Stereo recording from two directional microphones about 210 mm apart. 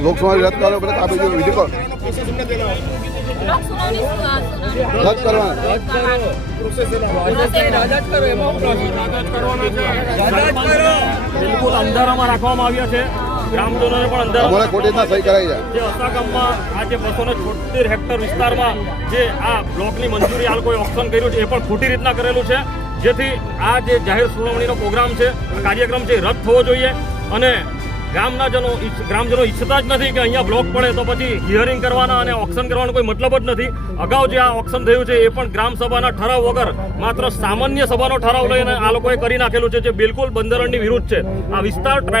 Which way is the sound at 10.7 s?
50° right (ahead or behind).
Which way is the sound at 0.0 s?
10° right (ahead or behind).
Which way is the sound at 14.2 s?
Centre (ahead or behind).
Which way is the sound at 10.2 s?
40° right (ahead or behind).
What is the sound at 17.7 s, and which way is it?
Speech, centre (ahead or behind).